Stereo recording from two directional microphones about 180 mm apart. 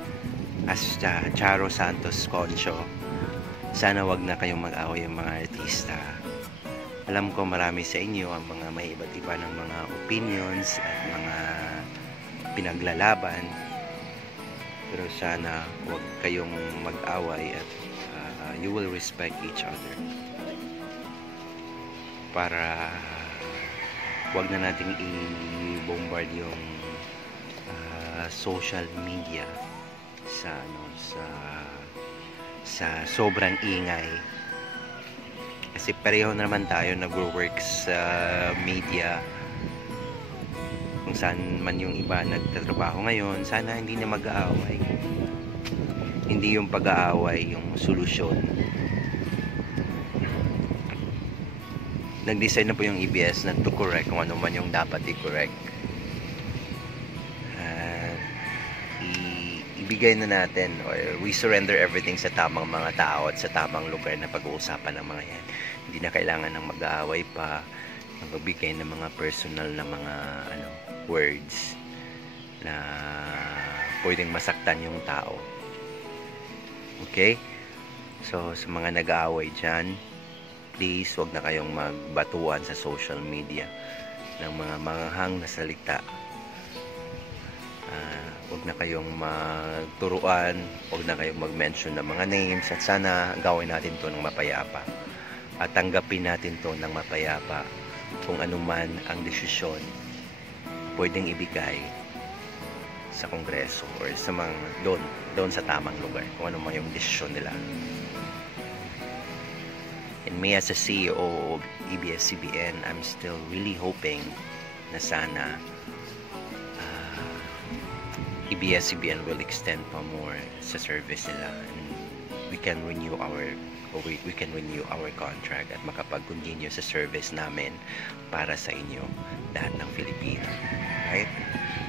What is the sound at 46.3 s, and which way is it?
Speech, 10° left (ahead or behind).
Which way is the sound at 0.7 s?
5° left (ahead or behind).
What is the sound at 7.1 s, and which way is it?
Speech, 5° left (ahead or behind).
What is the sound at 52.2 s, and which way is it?
Speech, 5° left (ahead or behind).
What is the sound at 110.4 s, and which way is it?
Speech, 10° left (ahead or behind).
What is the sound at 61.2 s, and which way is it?
Speech, 5° left (ahead or behind).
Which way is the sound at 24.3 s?
5° left (ahead or behind).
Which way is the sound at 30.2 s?
10° left (ahead or behind).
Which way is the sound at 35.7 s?
10° left (ahead or behind).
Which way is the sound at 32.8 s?
5° left (ahead or behind).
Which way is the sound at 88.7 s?
15° left (ahead or behind).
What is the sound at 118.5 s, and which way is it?
Speech, 10° left (ahead or behind).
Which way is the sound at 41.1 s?
5° left (ahead or behind).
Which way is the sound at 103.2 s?
10° left (ahead or behind).